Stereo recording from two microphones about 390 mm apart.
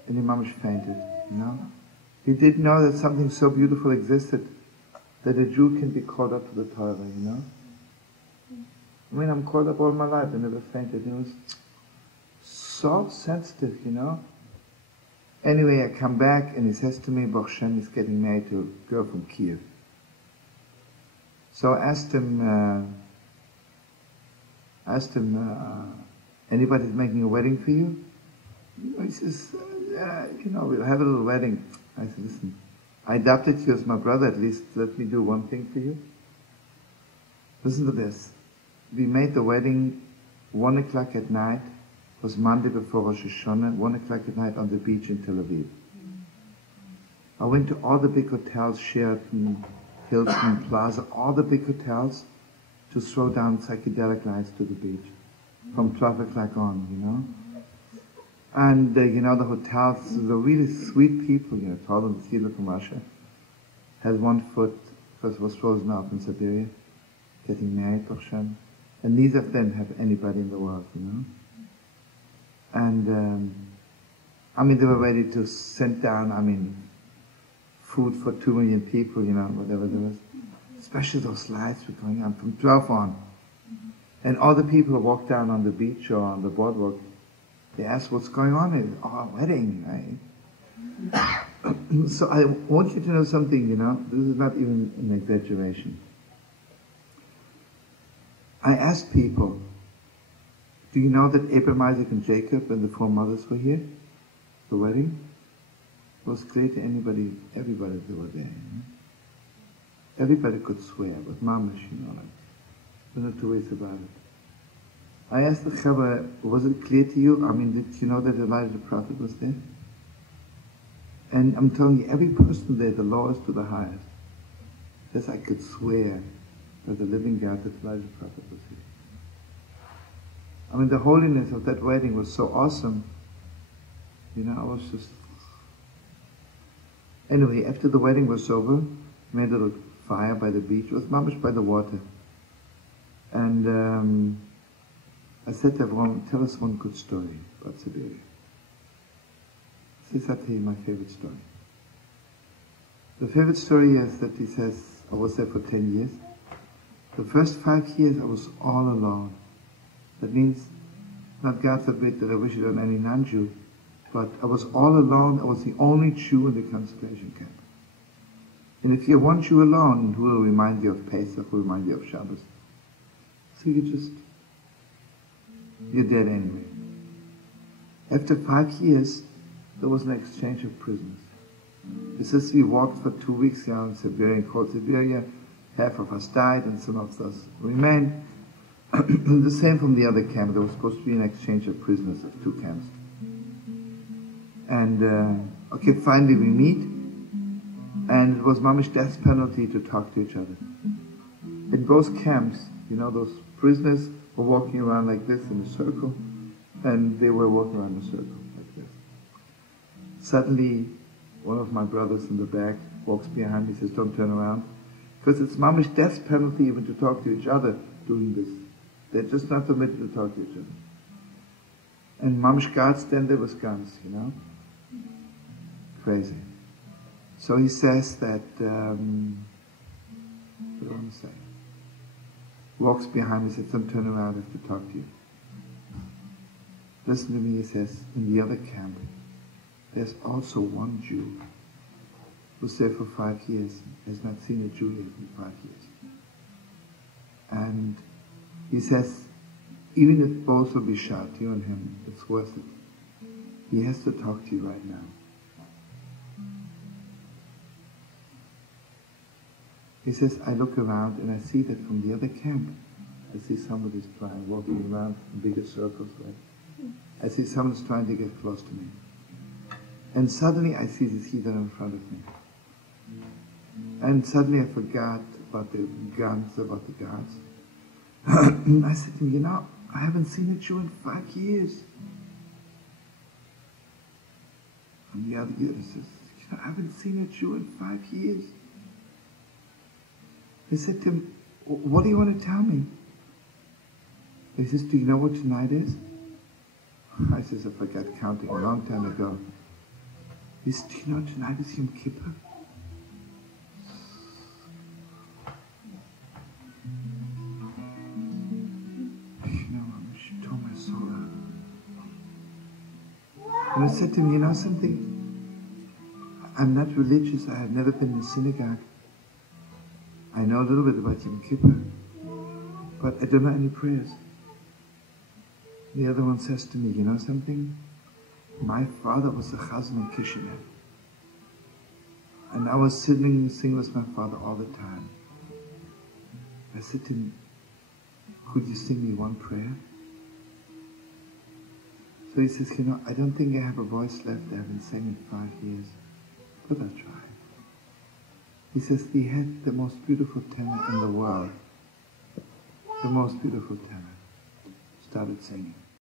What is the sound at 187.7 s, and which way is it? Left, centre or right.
A man's voice, right.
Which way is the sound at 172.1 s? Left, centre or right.
Right.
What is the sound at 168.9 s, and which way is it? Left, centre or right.
A man's voice, right.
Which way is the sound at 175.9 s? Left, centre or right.
Right.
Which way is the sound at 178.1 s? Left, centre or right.
Right.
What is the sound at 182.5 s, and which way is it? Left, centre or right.
A man's voice, right.